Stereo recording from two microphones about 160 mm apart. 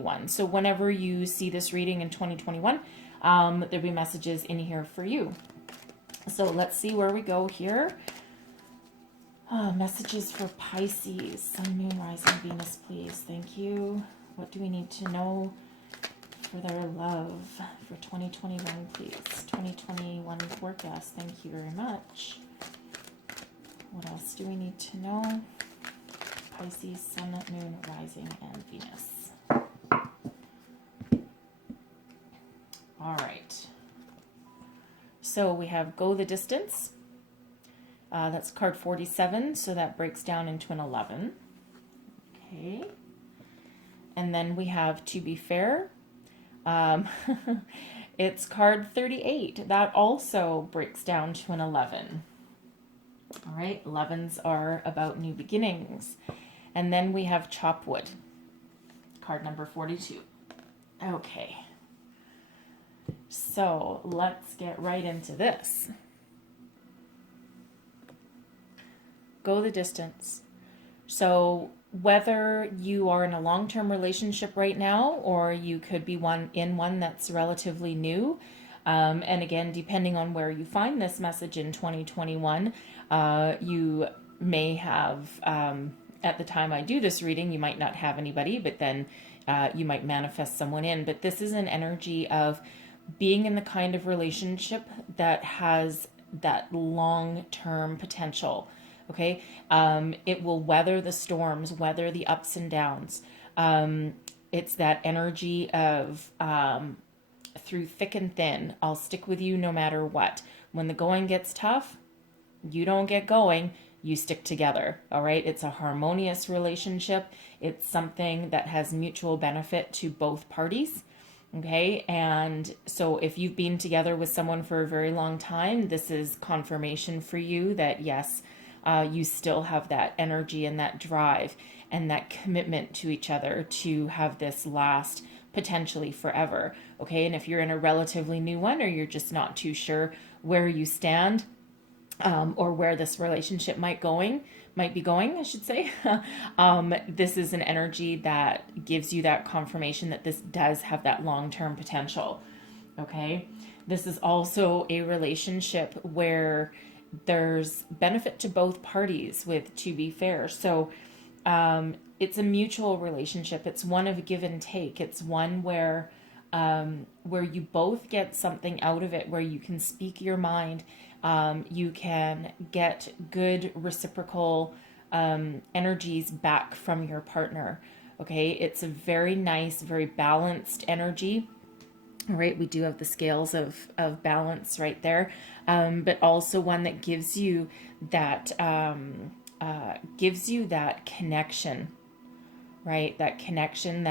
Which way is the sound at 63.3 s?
45° left (ahead or behind).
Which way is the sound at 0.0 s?
45° left (ahead or behind).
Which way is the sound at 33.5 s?
45° left (ahead or behind).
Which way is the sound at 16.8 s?
50° left (ahead or behind).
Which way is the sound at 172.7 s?
45° left (ahead or behind).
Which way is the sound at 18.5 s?
20° left (ahead or behind).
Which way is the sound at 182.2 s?
65° left (ahead or behind).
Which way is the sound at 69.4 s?
50° left (ahead or behind).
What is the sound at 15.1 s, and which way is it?
Speech, 20° left (ahead or behind).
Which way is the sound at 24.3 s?
45° left (ahead or behind).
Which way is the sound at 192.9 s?
50° left (ahead or behind).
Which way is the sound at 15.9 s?
20° left (ahead or behind).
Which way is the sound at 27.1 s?
20° left (ahead or behind).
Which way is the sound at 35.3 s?
45° left (ahead or behind).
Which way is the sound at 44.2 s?
45° left (ahead or behind).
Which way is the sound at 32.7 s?
45° left (ahead or behind).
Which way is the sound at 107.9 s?
45° left (ahead or behind).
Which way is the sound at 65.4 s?
65° left (ahead or behind).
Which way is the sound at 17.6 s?
40° left (ahead or behind).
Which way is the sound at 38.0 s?
45° left (ahead or behind).